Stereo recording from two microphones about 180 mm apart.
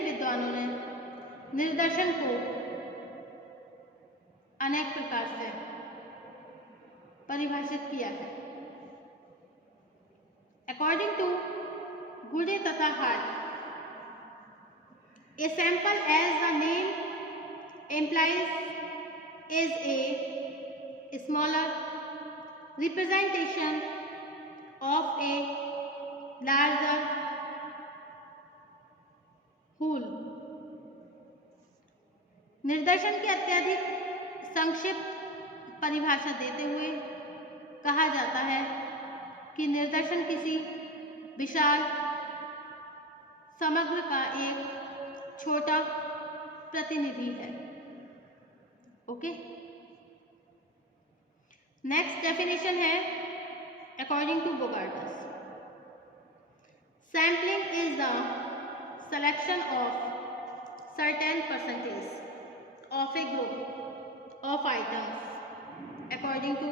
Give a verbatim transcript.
विद्वानों ने निर्देशन को अनेक प्रकार से परिभाषित किया है। According to Gude तथा Hart, a sample, as the name implies, is a smaller representation of a larger whole. निर्देशन की अत्यधिक संक्षिप्त परिभाषा देते हुए कहा जाता है कि निर्देशन किसी विशाल समग्र का एक छोटा प्रतिनिधि है। ओके, नेक्स्ट डेफिनेशन है according to बोगार्टस, sampling is the selection of certain percentage of a group of items according to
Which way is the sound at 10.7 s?
45° left (ahead or behind).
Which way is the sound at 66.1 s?
55° left (ahead or behind).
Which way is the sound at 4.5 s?
50° left (ahead or behind).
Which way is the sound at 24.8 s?
45° left (ahead or behind).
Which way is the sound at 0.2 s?
45° left (ahead or behind).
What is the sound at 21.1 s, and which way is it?
A woman's voice, 45° left (ahead or behind).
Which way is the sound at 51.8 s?
45° left (ahead or behind).